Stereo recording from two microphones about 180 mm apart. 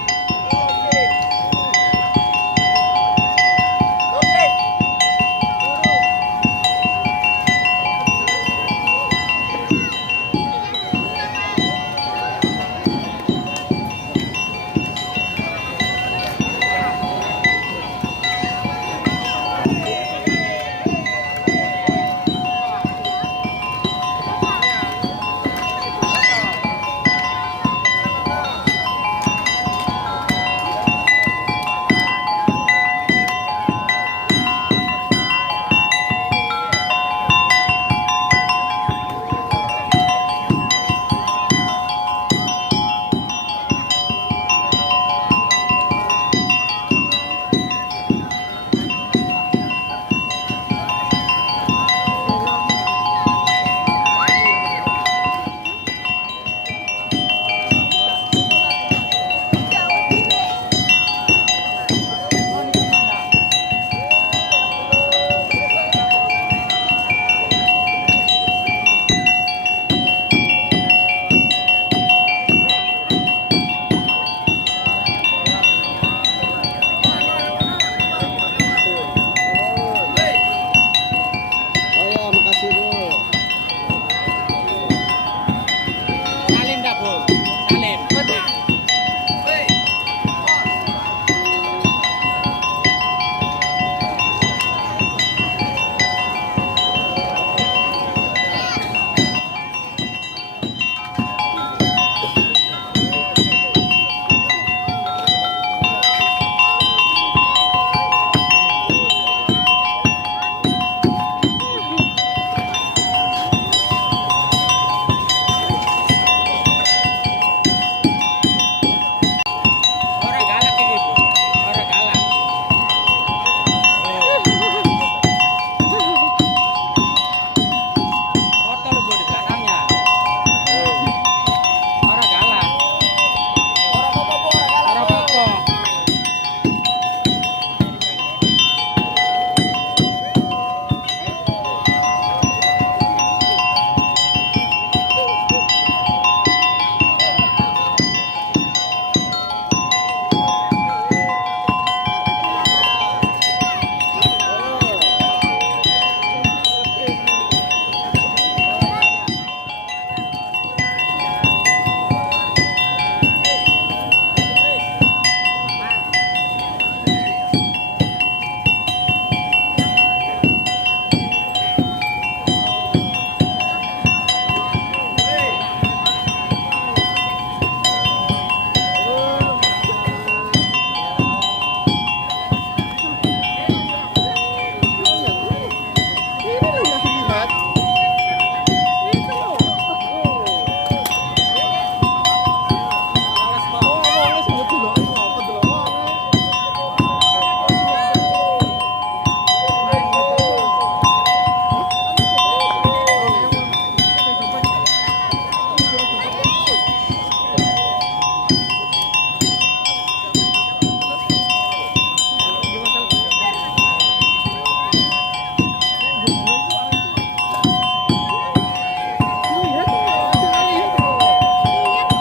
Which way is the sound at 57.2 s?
60° right (ahead or behind).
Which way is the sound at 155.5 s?
65° right (ahead or behind).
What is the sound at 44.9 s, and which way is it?
Music, 20° left (ahead or behind).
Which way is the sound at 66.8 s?
60° right (ahead or behind).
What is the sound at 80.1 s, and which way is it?
Wind chime, 65° right (ahead or behind).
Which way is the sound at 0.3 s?
60° left (ahead or behind).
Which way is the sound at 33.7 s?
15° right (ahead or behind).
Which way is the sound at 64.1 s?
60° right (ahead or behind).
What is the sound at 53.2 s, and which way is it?
Music, 25° left (ahead or behind).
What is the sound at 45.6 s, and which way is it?
Music, 50° left (ahead or behind).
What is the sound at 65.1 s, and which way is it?
Music, 65° right (ahead or behind).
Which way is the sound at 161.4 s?
60° right (ahead or behind).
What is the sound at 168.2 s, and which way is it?
Music, 60° right (ahead or behind).